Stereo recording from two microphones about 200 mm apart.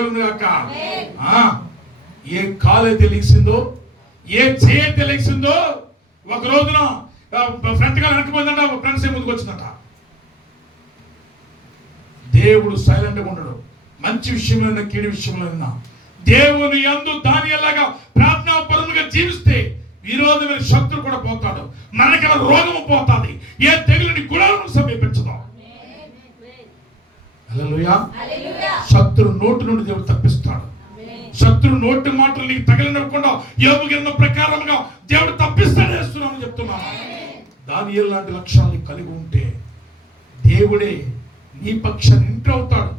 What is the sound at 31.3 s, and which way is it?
A man's voice, 40° left (ahead or behind).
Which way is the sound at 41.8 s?
40° left (ahead or behind).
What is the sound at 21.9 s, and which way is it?
A man's voice, 40° left (ahead or behind).